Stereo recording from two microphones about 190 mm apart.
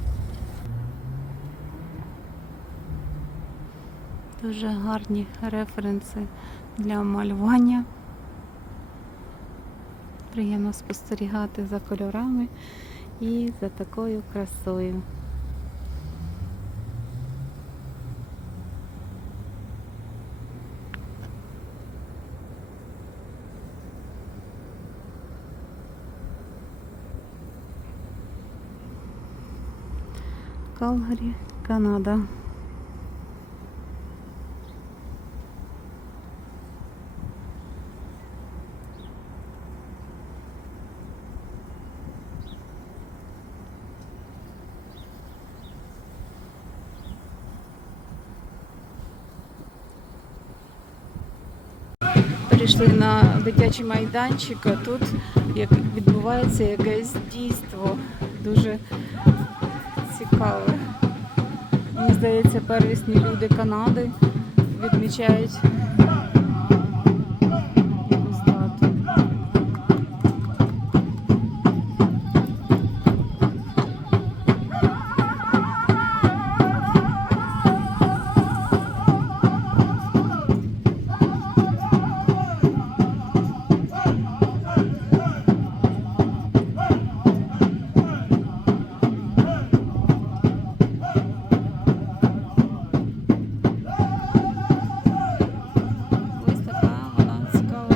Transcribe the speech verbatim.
Дуже гарні референси для малювання. Приємно спостерігати за кольорами і за такою красою. Калгарі, Канада. Прийшли на дитячий майданчик, а тут як відбувається якесь дійство. Дуже цікаве. Мені здається, первісні люди Канади відмічають якусь дату.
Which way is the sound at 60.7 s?
20° left (ahead or behind).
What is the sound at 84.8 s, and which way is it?
Music, 20° left (ahead or behind).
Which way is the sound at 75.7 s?
20° left (ahead or behind).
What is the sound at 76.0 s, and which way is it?
Music, 10° left (ahead or behind).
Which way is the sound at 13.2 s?
5° left (ahead or behind).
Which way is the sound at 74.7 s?
10° left (ahead or behind).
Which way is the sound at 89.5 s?
30° left (ahead or behind).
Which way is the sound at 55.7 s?
20° left (ahead or behind).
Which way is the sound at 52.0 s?
35° left (ahead or behind).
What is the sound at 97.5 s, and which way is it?
Music, 20° left (ahead or behind).